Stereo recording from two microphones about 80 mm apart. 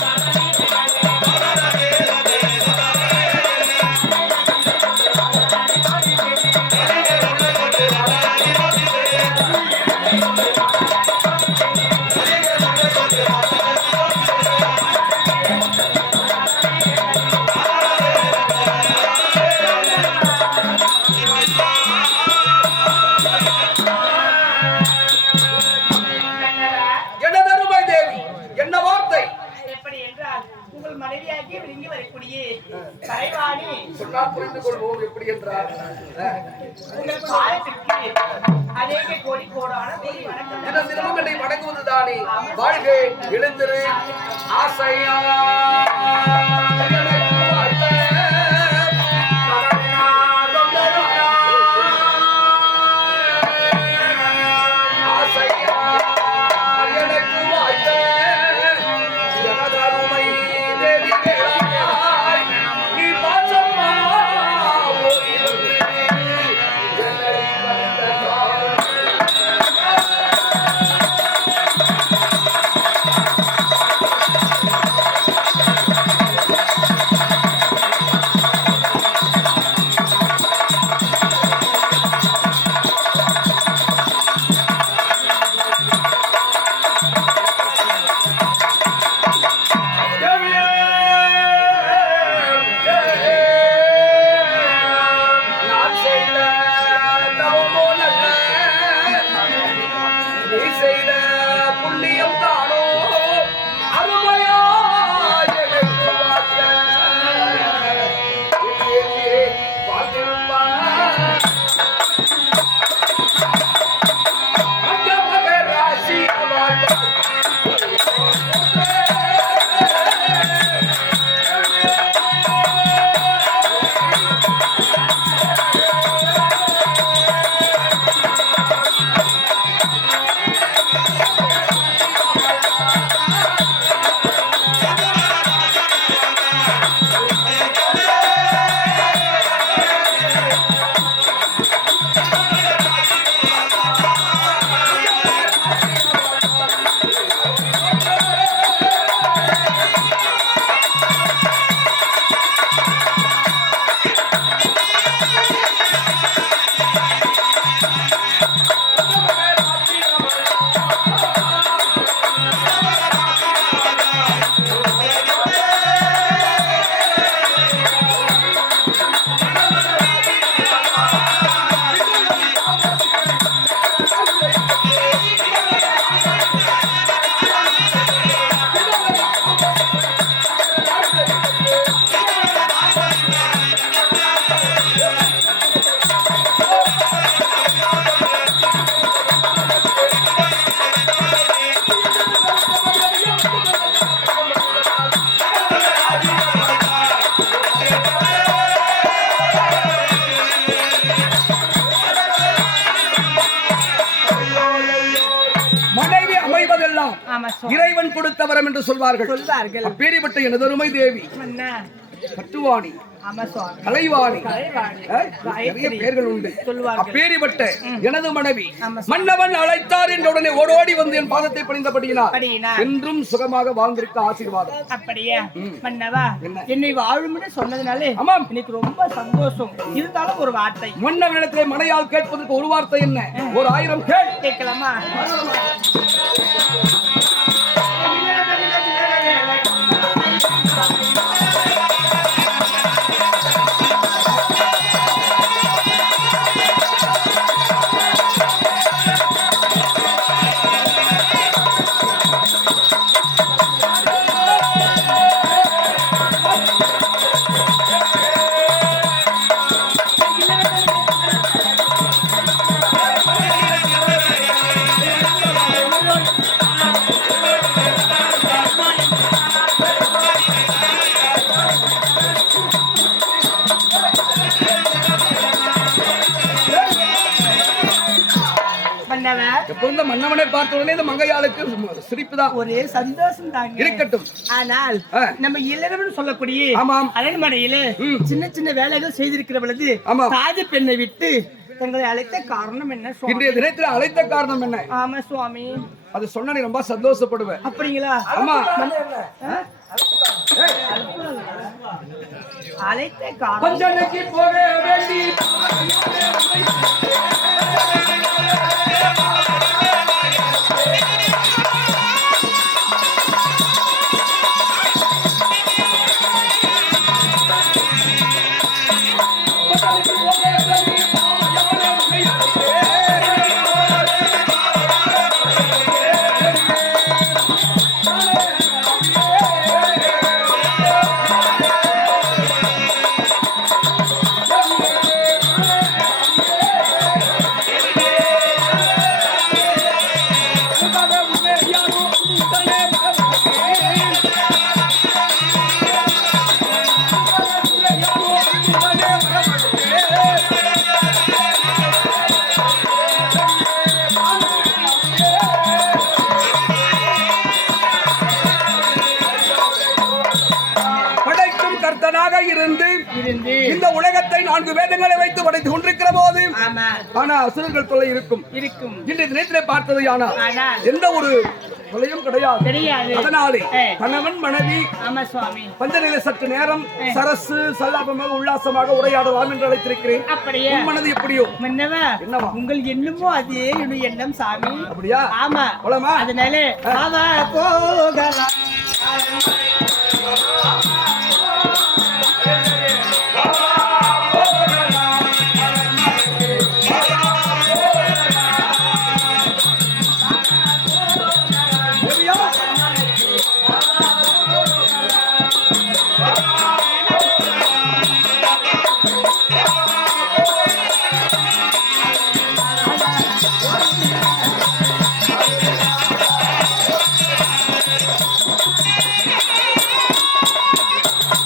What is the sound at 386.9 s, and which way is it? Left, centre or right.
Music, centre.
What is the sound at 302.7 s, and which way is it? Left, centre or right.
Speech, right.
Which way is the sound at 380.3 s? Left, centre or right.
Left.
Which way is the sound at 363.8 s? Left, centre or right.
Right.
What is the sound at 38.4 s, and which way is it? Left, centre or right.
Music, left.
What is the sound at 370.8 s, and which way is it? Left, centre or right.
Speech, right.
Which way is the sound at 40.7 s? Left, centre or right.
Centre.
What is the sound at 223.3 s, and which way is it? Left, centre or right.
A man's voice, left.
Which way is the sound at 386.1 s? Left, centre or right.
Centre.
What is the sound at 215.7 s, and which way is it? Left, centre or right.
A man's voice, left.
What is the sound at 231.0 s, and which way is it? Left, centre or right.
A man's voice, left.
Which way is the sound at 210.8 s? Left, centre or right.
Left.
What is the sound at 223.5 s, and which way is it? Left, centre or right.
A man's voice, centre.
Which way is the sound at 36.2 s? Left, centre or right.
Centre.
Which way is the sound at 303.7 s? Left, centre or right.
Left.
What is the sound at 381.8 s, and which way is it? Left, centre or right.
Speech, centre.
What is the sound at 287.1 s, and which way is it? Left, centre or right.
Speech, right.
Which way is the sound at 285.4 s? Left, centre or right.
Right.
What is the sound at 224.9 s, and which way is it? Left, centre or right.
Speech, centre.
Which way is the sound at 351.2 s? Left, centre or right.
Left.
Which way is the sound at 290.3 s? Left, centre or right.
Right.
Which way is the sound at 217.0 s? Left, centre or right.
Centre.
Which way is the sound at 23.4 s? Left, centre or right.
Left.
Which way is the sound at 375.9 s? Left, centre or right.
Right.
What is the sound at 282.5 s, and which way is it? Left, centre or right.
A man's voice, right.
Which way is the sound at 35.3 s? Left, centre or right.
Centre.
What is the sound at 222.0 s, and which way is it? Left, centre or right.
A man's voice, centre.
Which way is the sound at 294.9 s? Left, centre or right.
Right.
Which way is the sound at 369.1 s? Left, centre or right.
Centre.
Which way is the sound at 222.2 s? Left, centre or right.
Right.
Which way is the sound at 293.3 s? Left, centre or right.
Centre.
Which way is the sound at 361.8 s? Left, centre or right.
Right.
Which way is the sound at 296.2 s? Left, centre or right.
Centre.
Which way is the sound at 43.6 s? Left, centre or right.
Left.